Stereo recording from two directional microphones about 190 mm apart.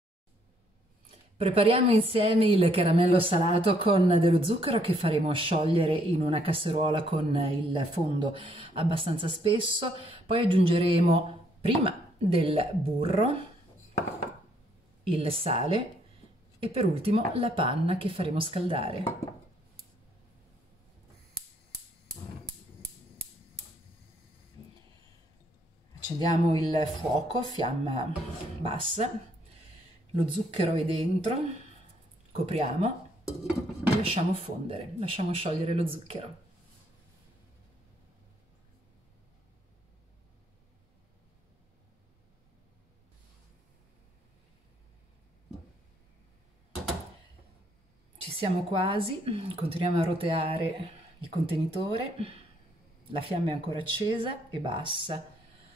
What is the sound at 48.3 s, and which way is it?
A woman's voice, 30° right (ahead or behind).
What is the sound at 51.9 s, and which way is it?
A woman's voice, 30° right (ahead or behind).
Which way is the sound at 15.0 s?
30° right (ahead or behind).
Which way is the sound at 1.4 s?
30° right (ahead or behind).